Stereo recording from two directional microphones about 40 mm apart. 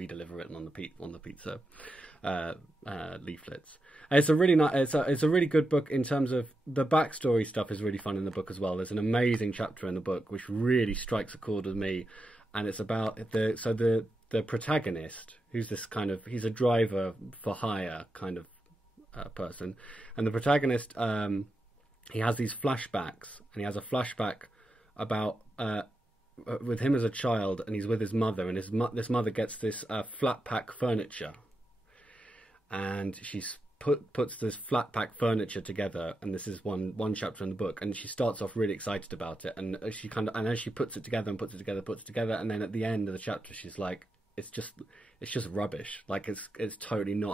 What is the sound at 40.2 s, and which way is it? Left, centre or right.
Speech, left.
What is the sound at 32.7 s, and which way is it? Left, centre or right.
Speech, left.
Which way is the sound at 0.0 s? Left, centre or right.
Left.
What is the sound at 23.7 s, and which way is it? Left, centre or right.
Speech, left.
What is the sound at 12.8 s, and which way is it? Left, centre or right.
Speech, left.